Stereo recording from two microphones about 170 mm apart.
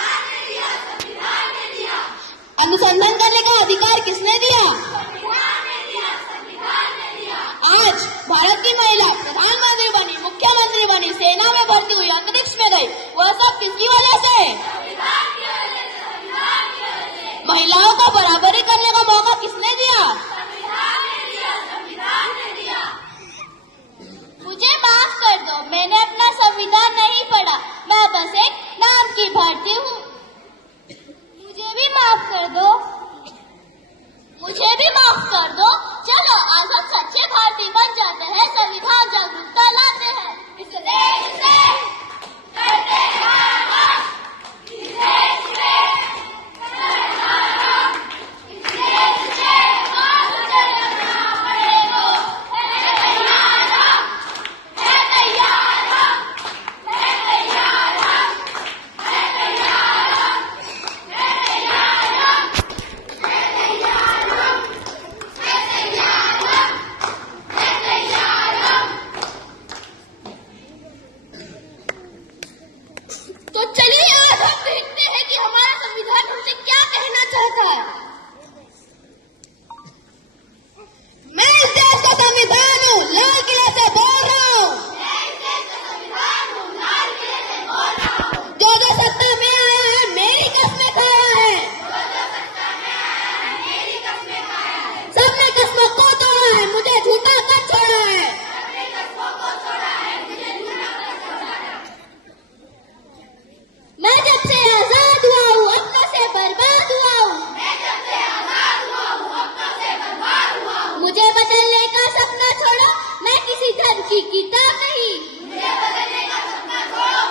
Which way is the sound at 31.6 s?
35° right (ahead or behind).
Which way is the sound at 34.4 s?
35° right (ahead or behind).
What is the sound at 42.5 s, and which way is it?
Battle cry, 35° right (ahead or behind).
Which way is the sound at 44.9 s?
35° right (ahead or behind).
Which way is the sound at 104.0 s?
55° right (ahead or behind).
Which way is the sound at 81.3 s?
45° right (ahead or behind).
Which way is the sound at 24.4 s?
35° right (ahead or behind).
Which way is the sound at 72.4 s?
45° right (ahead or behind).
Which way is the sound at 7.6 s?
40° right (ahead or behind).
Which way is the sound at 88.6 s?
50° right (ahead or behind).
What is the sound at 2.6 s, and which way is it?
A woman's voice, 40° right (ahead or behind).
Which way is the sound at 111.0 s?
60° right (ahead or behind).